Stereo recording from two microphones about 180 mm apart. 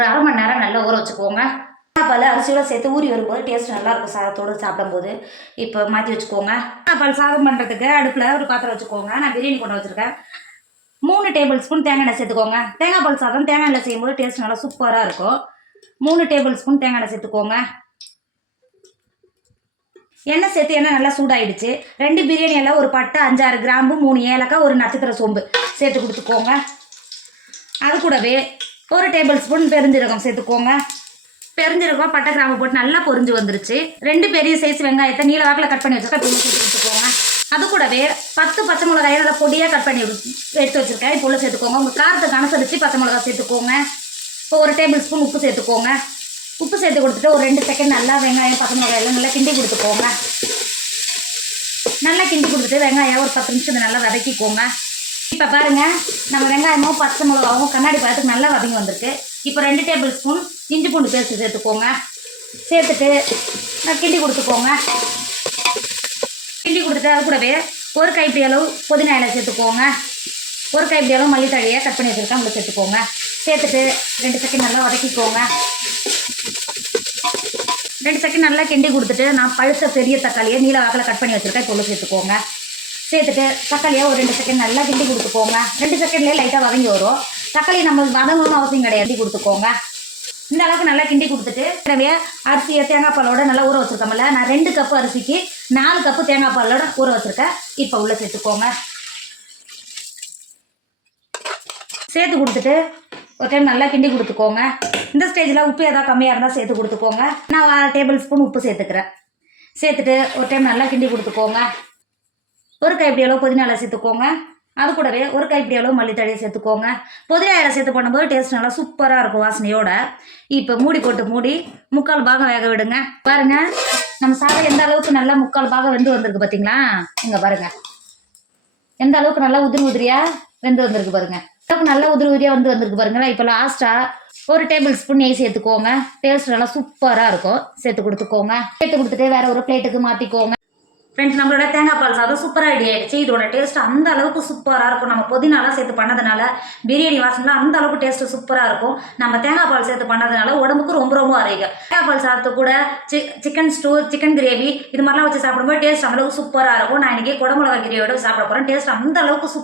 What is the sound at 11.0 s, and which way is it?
Speech, 50° right (ahead or behind).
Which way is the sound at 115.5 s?
60° right (ahead or behind).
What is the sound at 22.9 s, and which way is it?
A woman's voice, 55° right (ahead or behind).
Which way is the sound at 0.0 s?
50° right (ahead or behind).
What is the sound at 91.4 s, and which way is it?
Speech, 60° right (ahead or behind).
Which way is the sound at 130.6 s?
40° right (ahead or behind).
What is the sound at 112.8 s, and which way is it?
Speech, 55° right (ahead or behind).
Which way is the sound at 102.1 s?
60° right (ahead or behind).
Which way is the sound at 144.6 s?
55° right (ahead or behind).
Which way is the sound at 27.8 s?
65° right (ahead or behind).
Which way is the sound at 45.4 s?
55° right (ahead or behind).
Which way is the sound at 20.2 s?
55° right (ahead or behind).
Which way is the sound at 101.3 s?
Centre (ahead or behind).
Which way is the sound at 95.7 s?
60° right (ahead or behind).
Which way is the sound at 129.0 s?
45° right (ahead or behind).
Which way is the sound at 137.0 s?
55° right (ahead or behind).